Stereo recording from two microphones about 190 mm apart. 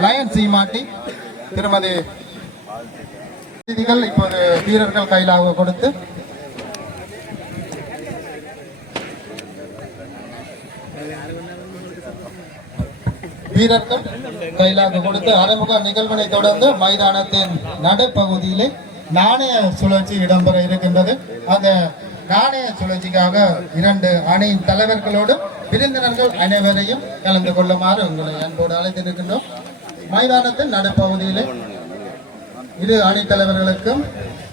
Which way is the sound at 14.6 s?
30° right (ahead or behind).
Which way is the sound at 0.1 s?
70° right (ahead or behind).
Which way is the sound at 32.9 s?
20° right (ahead or behind).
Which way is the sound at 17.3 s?
30° right (ahead or behind).